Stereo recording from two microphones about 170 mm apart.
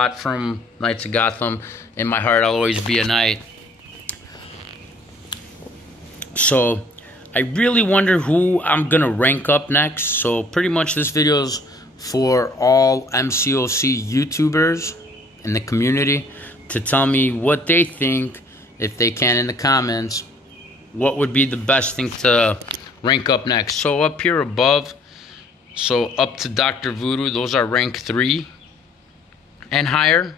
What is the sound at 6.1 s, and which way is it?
Speech, 5° left (ahead or behind).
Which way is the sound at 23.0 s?
25° left (ahead or behind).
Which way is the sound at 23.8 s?
5° left (ahead or behind).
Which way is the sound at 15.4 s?
20° left (ahead or behind).